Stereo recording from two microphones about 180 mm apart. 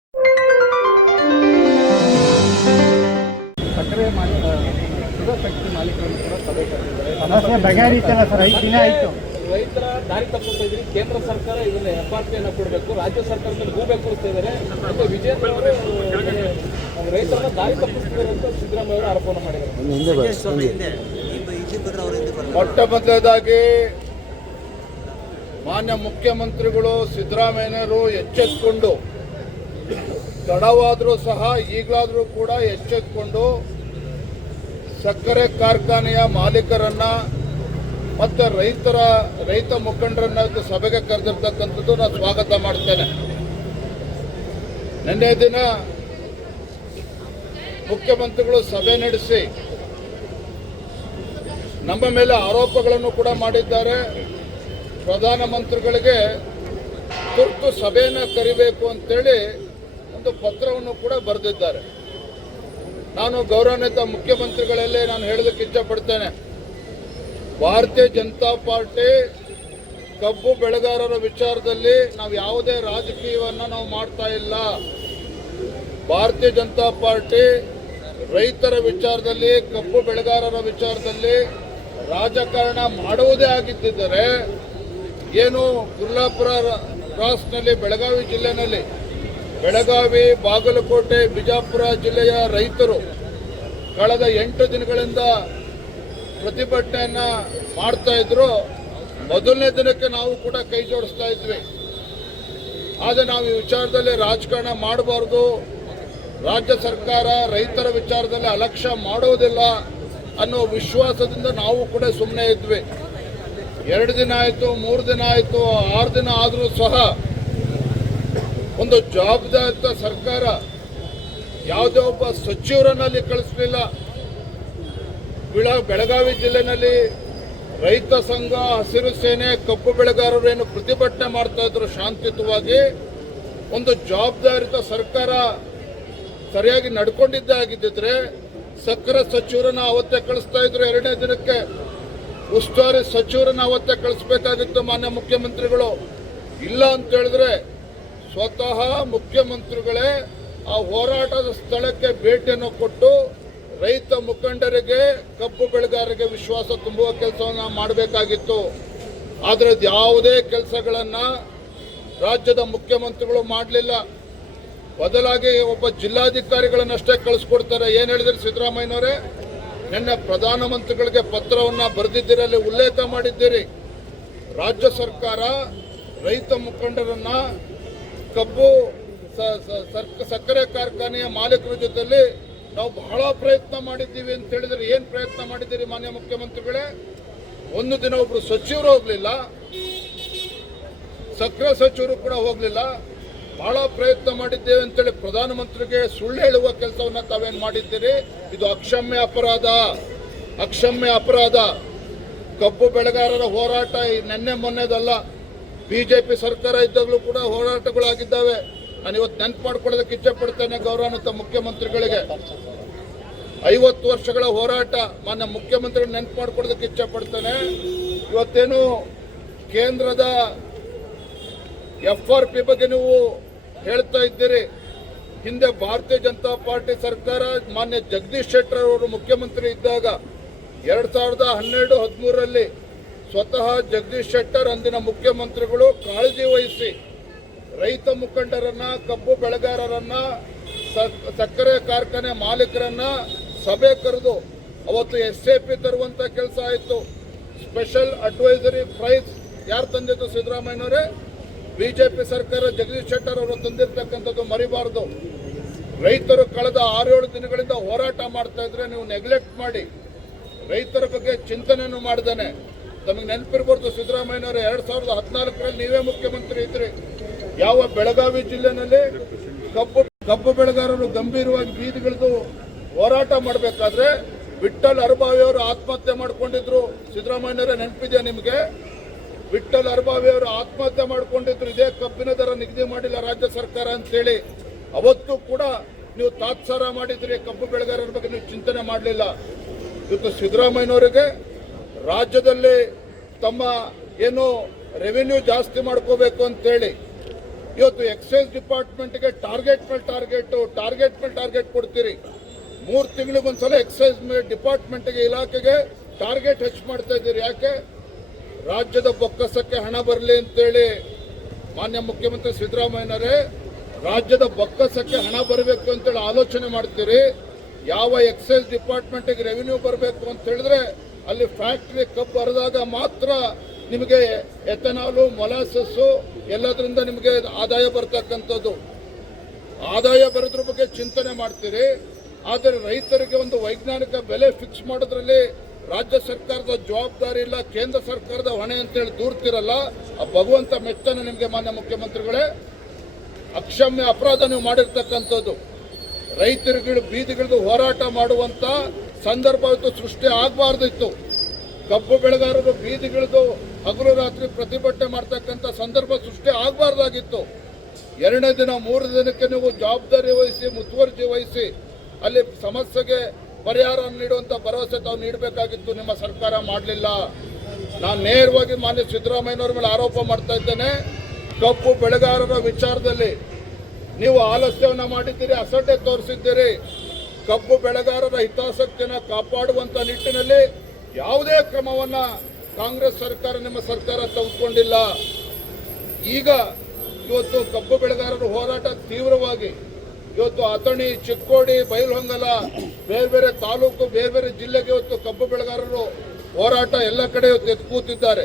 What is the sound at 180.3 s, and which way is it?
A man's voice, 10° left (ahead or behind).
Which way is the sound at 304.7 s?
10° left (ahead or behind).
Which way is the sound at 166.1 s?
10° left (ahead or behind).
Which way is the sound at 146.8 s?
10° left (ahead or behind).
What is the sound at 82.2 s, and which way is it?
Speech, 35° left (ahead or behind).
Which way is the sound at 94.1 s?
5° left (ahead or behind).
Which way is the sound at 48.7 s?
35° left (ahead or behind).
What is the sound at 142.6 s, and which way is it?
Speech, 35° left (ahead or behind).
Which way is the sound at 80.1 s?
35° left (ahead or behind).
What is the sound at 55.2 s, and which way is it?
A man's voice, 35° left (ahead or behind).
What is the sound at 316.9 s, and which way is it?
Speech, 35° left (ahead or behind).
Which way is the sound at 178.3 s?
35° left (ahead or behind).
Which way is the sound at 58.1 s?
35° left (ahead or behind).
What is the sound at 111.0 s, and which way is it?
A man's voice, 5° left (ahead or behind).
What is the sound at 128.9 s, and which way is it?
Speech, 35° left (ahead or behind).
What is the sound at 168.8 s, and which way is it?
A man's voice, 40° left (ahead or behind).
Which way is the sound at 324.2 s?
5° left (ahead or behind).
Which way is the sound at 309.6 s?
35° left (ahead or behind).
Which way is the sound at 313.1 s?
5° left (ahead or behind).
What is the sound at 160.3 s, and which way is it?
Speech, 35° left (ahead or behind).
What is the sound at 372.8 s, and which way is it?
Speech, 35° left (ahead or behind).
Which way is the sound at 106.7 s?
35° left (ahead or behind).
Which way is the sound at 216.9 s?
10° left (ahead or behind).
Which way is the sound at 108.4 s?
10° left (ahead or behind).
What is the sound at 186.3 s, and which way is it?
A man's voice, 10° left (ahead or behind).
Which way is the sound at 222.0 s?
10° left (ahead or behind).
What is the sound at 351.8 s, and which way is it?
A man's voice, 10° left (ahead or behind).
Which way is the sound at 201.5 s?
10° left (ahead or behind).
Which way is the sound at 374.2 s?
10° left (ahead or behind).